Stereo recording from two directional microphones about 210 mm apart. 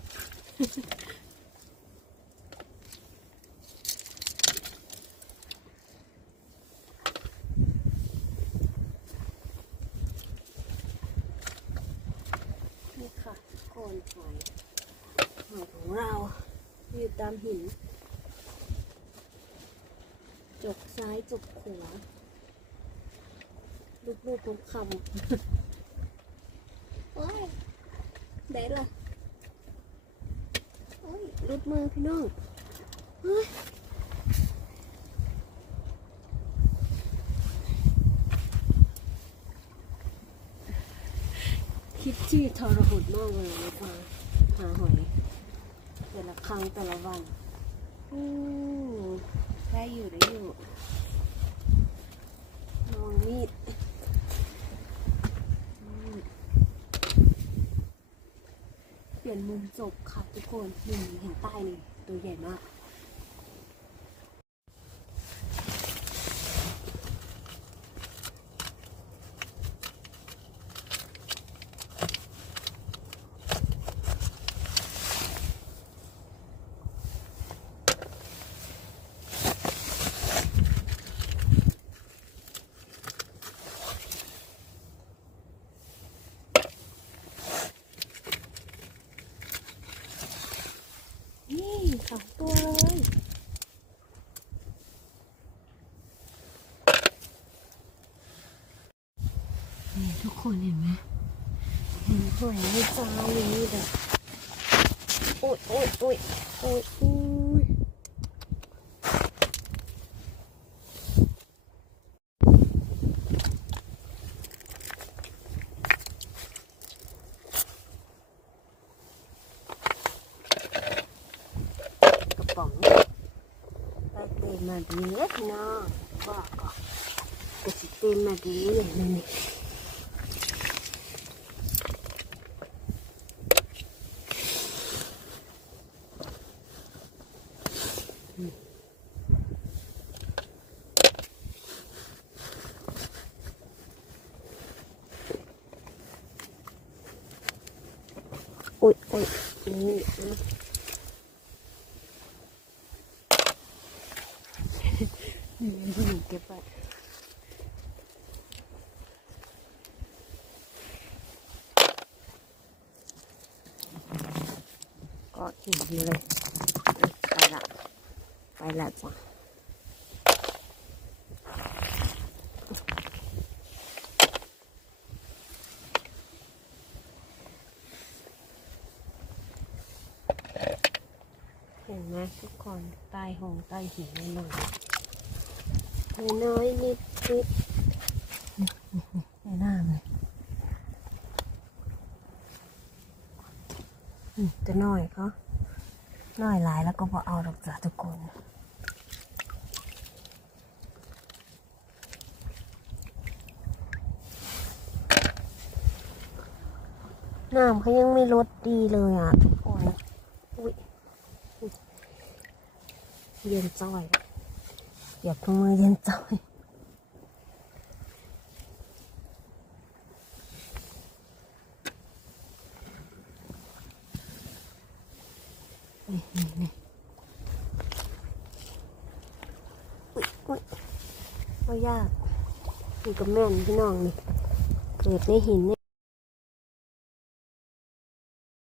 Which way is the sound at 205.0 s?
50° left (ahead or behind).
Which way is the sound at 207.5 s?
15° left (ahead or behind).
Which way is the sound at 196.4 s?
10° left (ahead or behind).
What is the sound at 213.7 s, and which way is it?
Speech, 20° left (ahead or behind).